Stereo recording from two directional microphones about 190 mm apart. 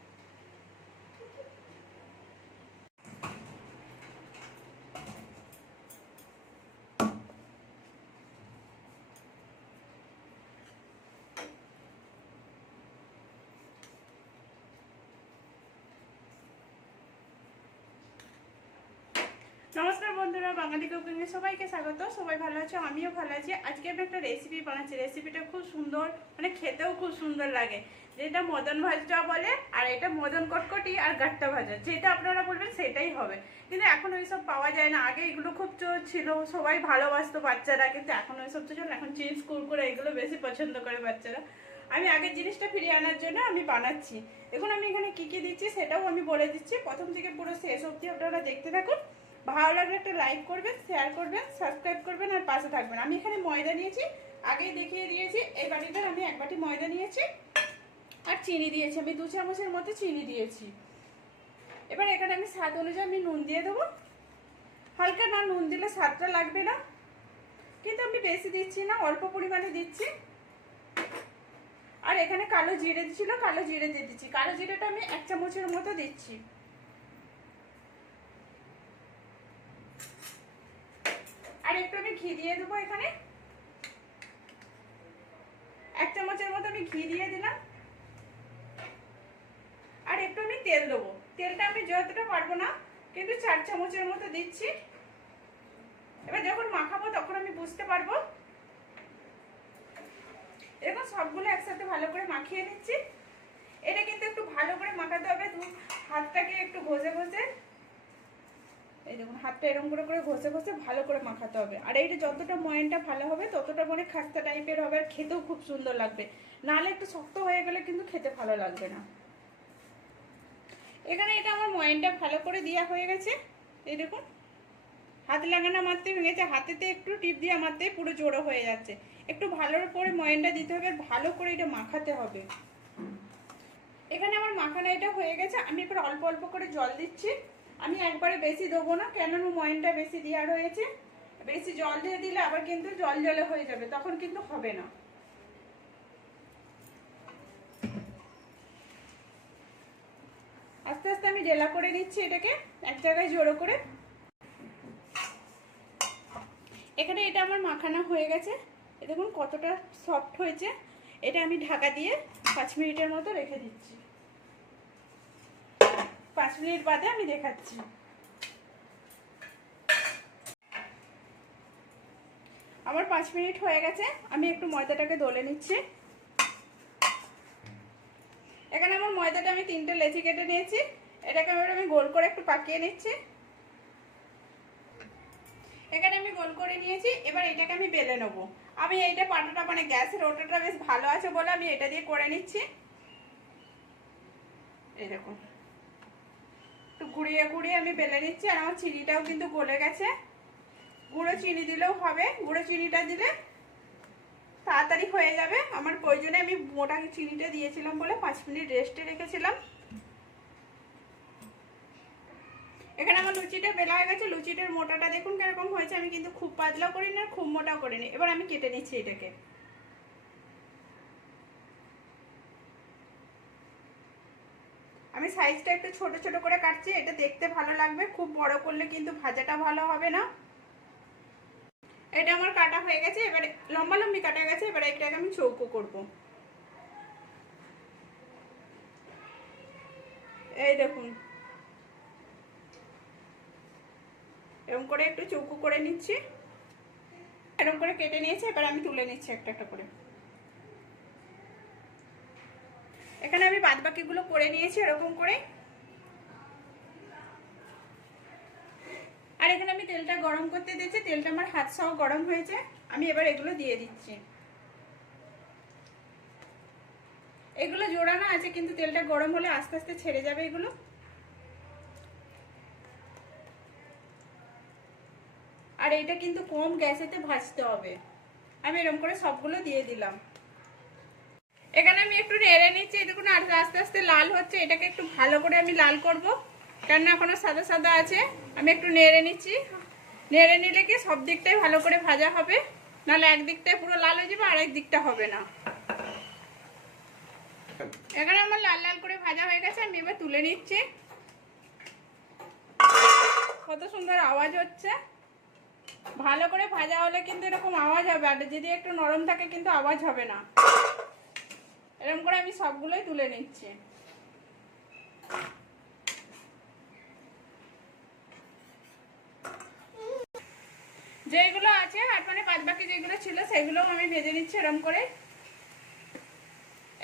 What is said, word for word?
नमस्कार बंधुरा बांगाली कुकिंगे सबाइके स्वागत। सबाई भालो आछो, आमिओ भालो आछि। आजके आमि एकटा रेसिपि बानाচ্ছি। रेसिपिटा खूब सुंदर, माने खेतेও खूब सुंदर लागे। যেটা মদন ভাজা বলে আর এটা মদন কটকটি আর গাট্টা ভাজা, যেটা আপনারা বলবেন সেটাই হবে। কিন্তু এখন ওই সব পাওয়া যায় না। আগে এগুলো খুব ছিল, সবাই ভালোবাসতো বাচ্চারা, কিন্তু এখন ওই সব তো চলে। এখন চিপস কুরকুরে এগুলো বেশি পছন্দ করে বাচ্চারা। আমি আগের জিনিসটা ফিরিয়ে আনার জন্য আমি বানাচ্ছি। এখন আমি এখানে কি কি দিচ্ছি সেটাও আমি বলে দিচ্ছি। প্রথম থেকে পুরো শেষ অবধি আপনারা দেখতে থাকুন। ভালো লাগলে একটা লাইক করবেন, শেয়ার করবেন, সাবস্ক্রাইব করবেন আর পাশে থাকবেন। আমি এখানে ময়দা নিয়েছি, আগেই দেখিয়ে দিয়েছি। এই বাটিটার আমি এক বাটি ময়দা নিয়েছি আর চিনি দিয়েছি। আমি দু চামচের মতো চিনি দিয়েছি। এবার এখানে আমি স্বাদ অনুযায়ী আমি নুন দিয়ে দেবো। হালকা না নুন দিলে স্বাদটা লাগবে না, কিন্তু আমি বেশি দিচ্ছি না, অল্প পরিমাণে দিচ্ছি। আর এখানে কালো জিরে ছিল, কালো জিরে দিয়ে দিচ্ছি। কালো জিরেটা আমি এক চামচের মতো দিচ্ছি। আর একটু আমি ঘি দিয়ে দেবো। এখানে এক চামচের মতো আমি ঘি দিয়ে দিলাম। আর একটু আমি তেল দেবো। তেলটা আমি যতটা পারবো না, কিন্তু চার চামচের মতো দিচ্ছি। এবার যখন মাখাবো তখন আমি বুঝতে পারবো। এরকম সবগুলো একসাথে ভালো করে মাখিয়ে নিচ্ছি। এটা কিন্তু একটু ভালো করে মাখাতে হবে। হাতটাকে একটু ঘষে ঘষে, এই দেখুন হাতটা এরকম করে করে ঘষে ঘষে ভালো করে মাখাতে হবে। আর এইটা যতটা ময়ানটা ভালো হবে ততটা মানে খাস্তা টাইপের হবে, আর খেতেও খুব সুন্দর লাগবে। নাহলে একটু শক্ত হয়ে গেলে কিন্তু খেতে ভালো লাগবে না। এখানে এটা আমার ময়ানটা ভালো করে দেওয়া হয়ে গেছে। এই দেখুন হাত লাগানো মারতে ভেঙেছে, হাতেতে একটু টিপ দিয়ে মারতে পুরো জোড়ো হয়ে যাচ্ছে। একটু ভালো করে ময়ানটা দিতে হবে, ভালো করে এটা মাখাতে হবে। এখানে আমার মাখানো এটা হয়ে গেছে। আমি এবার অল্প অল্প করে জল দিচ্ছি। আমি একবারে বেশি দেবো না, কেননা ময়ানটা বেশি দেওয়া রয়েছে। বেশি জল দিয়ে দিলে আবার কিন্তু জল জলে হয়ে যাবে, তখন কিন্তু হবে না। আস্তে আস্তে আমি ডেলা করে নিচ্ছি এটাকে এক জায়গায় জোড়ো করে। এখানে এটা আমার মাখানো হয়ে গেছে। এ দেখুন কতটা সফট হয়েছে। এটা আমি ঢাকা দিয়ে পাঁচ মিনিটের মতো রেখে দিচ্ছি। পাঁচ মিনিট বাদে আমি দেখাচ্ছি। আমার পাঁচ মিনিট হয়ে গেছে, আমি একটু ময়দাটাকে দলে নিচ্ছি। এখানে আমার ময়দাটা আমি তিনটে লেচি কেটে নিয়েছি, এটাকে আমি গোল করে একটু পাকিয়ে নিচ্ছি। এখানে আমি গোল করে নিয়েছি, এবার এটাকে আমি বেলে নেব। আমি এইটা পাটাটা মানে গ্যাসের ওটাটা বেশ ভালো আছে বলে আমি এটা দিয়ে করে নিচ্ছি। এই দেখুন, একটু ঘুরিয়ে ঘুরিয়ে আমি বেলে নিচ্ছি। আর আমার চিনিটাও কিন্তু গলে গেছে। গুঁড়ো চিনি দিলেও হবে, গুঁড়ো চিনিটা দিলে তাড়াতাড়ি হয়ে যাবে। আমার প্রয়োজনে আমি মোটা চিনিটা দিয়েছিলাম বলে পাঁচ মিনিট রেস্টে রেখেছিলাম। এখানে আমার লুচিটা বেলা হয়ে গেছে। লুচিটার মোটাটা দেখুন কিরকম হয়েছে। আমি কিন্তু খুব পাতলাও করি না, খুব মোটাও করিনি। এবার আমি কেটে নিচ্ছি এটাকে। আমি সাইজটা একটু ছোট ছোট করে কাটছি, এটা দেখতে ভালো লাগবে। খুব বড় করলে কিন্তু ভাজাটা ভালো হবে না। এটা আমার কাটা হয়ে গেছে, এবারে লম্বা লম্বি কাটা গেছে। এবারে এটাকে আমি চৌকো করব। এই দেখুন, এরকম করে একটু চৌকো করে নিচ্ছি। এরকম করে কেটে নিয়েছি, এবার আমি তুলে নিচ্ছি একটা একটা করে। এখানে আমি বাদ বাকিগুলো করে নিয়েছি এরকম করে। আর এখানে আমি তেলটা গরম করতে দিয়েছি, তেলটা আমার হাত সহ গরম হয়েছে। আমি এবার এগুলো দিয়ে দিচ্ছি। এগুলো জোড়ানো আছে, কিন্তু তেলটা গরম হলে আস্তে আস্তে ছেড়ে যাবে এগুলো। আর এটা কিন্তু কম গ্যাসেতে ভাজতে হবে। আমি এরকম করে সবগুলো দিয়ে দিলাম। এখানে আমি একটু নেড়ে নিচ্ছি। দেখুন আর আস্তে আস্তে লাল হচ্ছে। এটাকে একটু ভালো করে আমি লাল করব, কারণ এখনো সাদা সাদা আছে। আমি একটু নেড়ে নিচ্ছি। নেড়ে নিলে কি সব দিকটাই ভালো করে ভাজা হবে, নাহলে একদিকটাই পুরো লাল হয়ে যাবে, আরেক দিকটা হবে না। এখানে আমার লাল লাল করে ভাজা হয়ে গেছে, আমি এবার তুলে নিচ্ছি। কত সুন্দর আওয়াজ হচ্ছে। ভালো করে ভাজা হলে কিন্তু এরকম আওয়াজ হবে, আর যদি একটু নরম থাকে কিন্তু আওয়াজ হবে না। এরকম করে আমি সবগুলোই তুলে নিচ্ছি। যেগুলো আছে আর মানে বাদ বাকি যেগুলো ছিল সেগুলোও আমি ভেজে নিচ্ছি এরকম করে।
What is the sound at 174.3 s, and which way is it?
Speech, 25° right (ahead or behind).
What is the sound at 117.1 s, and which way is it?
A woman's voice, 20° right (ahead or behind).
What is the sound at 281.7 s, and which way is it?
A woman's voice, 55° right (ahead or behind).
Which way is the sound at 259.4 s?
60° left (ahead or behind).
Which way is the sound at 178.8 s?
20° right (ahead or behind).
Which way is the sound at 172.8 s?
25° right (ahead or behind).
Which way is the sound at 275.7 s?
60° left (ahead or behind).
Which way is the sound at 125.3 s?
40° right (ahead or behind).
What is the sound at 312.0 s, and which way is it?
A woman's voice, 30° right (ahead or behind).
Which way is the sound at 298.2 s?
55° right (ahead or behind).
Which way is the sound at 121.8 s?
25° right (ahead or behind).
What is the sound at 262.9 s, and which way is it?
A woman's voice, 60° left (ahead or behind).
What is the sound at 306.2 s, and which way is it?
A woman's voice, 30° right (ahead or behind).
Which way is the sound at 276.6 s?
60° left (ahead or behind).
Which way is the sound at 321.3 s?
65° left (ahead or behind).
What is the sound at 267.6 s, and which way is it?
A woman's voice, 60° left (ahead or behind).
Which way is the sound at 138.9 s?
15° right (ahead or behind).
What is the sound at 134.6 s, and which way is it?
A woman's voice, 35° right (ahead or behind).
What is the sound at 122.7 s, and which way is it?
A woman's voice, 35° right (ahead or behind).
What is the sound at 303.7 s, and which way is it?
A woman's voice, 35° right (ahead or behind).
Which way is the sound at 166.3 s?
25° right (ahead or behind).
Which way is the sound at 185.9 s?
25° right (ahead or behind).